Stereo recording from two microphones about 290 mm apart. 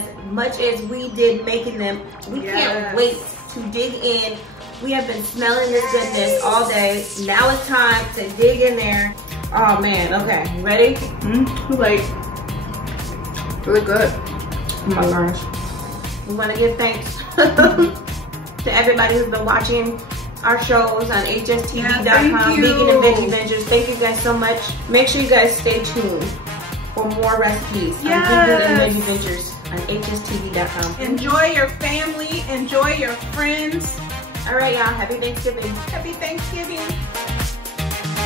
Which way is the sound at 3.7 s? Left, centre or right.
Centre.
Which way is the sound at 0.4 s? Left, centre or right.
Centre.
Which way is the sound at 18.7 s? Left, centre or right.
Centre.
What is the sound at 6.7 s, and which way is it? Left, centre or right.
A woman's voice, centre.